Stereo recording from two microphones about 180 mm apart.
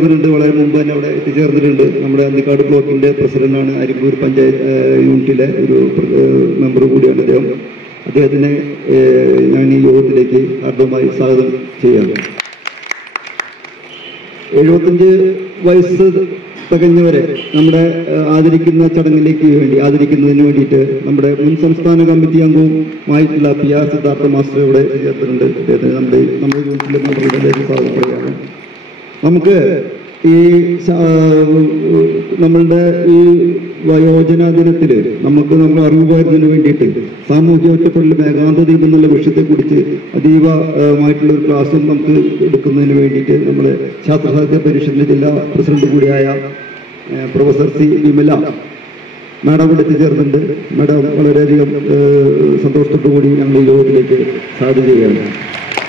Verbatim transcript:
വളരെ മുമ്പ് തന്നെ അവിടെ എത്തിച്ചേർന്നിട്ടുണ്ട്. നമ്മുടെ അന്തിക്കാട് ബ്ലോക്കിന്റെ പ്രസിഡന്റാണ്, അരിമ്പൂർ പഞ്ചായത്ത് യൂണിറ്റിലെ ഒരു മെമ്പർ കൂടിയാണ് അദ്ദേഹം. അദ്ദേഹത്തിനെ ഞാൻ ഈ യോഗത്തിലേക്ക് ഹാർദവമായി സ്വാഗതം ചെയ്യാറ്. എഴുപത്തഞ്ച് വയസ്സ് തികഞ്ഞവരെ നമ്മുടെ ആദരിക്കുന്ന ചടങ്ങിലേക്ക് വേണ്ടി ആദരിക്കുന്നതിന് വേണ്ടിയിട്ട് നമ്മുടെ മുൻ സംസ്ഥാന committee അംഗവുമായിട്ടുള്ള P R Siddhartha master ഇവിടെ ചേർത്തിട്ടുണ്ട്. അദ്ദേഹത്തിന് നമ്മുടെ നമ്മുടെ യൂണിറ്റിലെ മെമ്പറുകളിലേക്ക് സ്വാഗതം പറയുകയാണ്. നമുക്ക് ഈ നമ്മളുടെ ഈ വയോജന ദിനത്തിൽ നമുക്ക് നമ്മൾ അറിവ് പകരുന്നതിന് വേണ്ടിയിട്ട് സാമൂഹ്യ ഒറ്റപ്പെടൽ ഏകാന്തദ്വീപ് എന്നുള്ള വിഷയത്തെക്കുറിച്ച് അതീവമായിട്ടുള്ള ഒരു ക്ലാസ് നമുക്ക് എടുക്കുന്നതിന് വേണ്ടിയിട്ട് നമ്മുടെ ശാസ്ത്ര സാഹിത്യ പരിഷത്തിന്റെ ജില്ലാ പ്രസിഡന്റ് കൂടിയായ പ്രൊഫസർ സി വിമല മാഡം ഇവിടെ എത്തിച്ചേർന്നുണ്ട്. മാഡം വളരെയധികം സന്തോഷത്തോടു കൂടി ഞങ്ങൾ ഈ യോഗത്തിലേക്ക് സാധ്യത ചെയ്യുകയാണ്.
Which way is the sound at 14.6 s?
45° right (ahead or behind).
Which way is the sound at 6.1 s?
45° right (ahead or behind).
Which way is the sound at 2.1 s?
50° right (ahead or behind).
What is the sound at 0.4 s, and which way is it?
A man's voice, 45° right (ahead or behind).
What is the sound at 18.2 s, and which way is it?
A man's voice, 45° right (ahead or behind).